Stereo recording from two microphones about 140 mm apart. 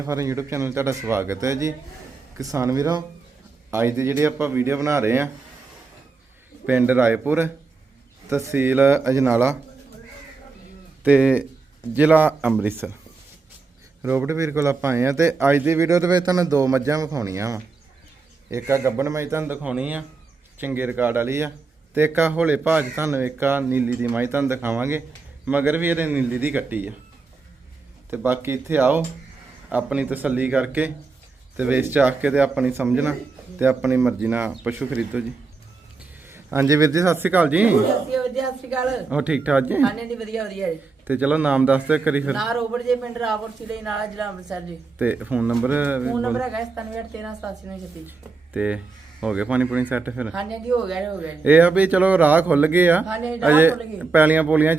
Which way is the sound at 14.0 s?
15° right (ahead or behind).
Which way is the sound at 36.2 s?
15° right (ahead or behind).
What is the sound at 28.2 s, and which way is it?
Speech, 15° right (ahead or behind).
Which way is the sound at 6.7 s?
15° right (ahead or behind).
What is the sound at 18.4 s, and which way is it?
A man's voice, 20° right (ahead or behind).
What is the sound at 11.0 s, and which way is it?
A man's voice, 10° right (ahead or behind).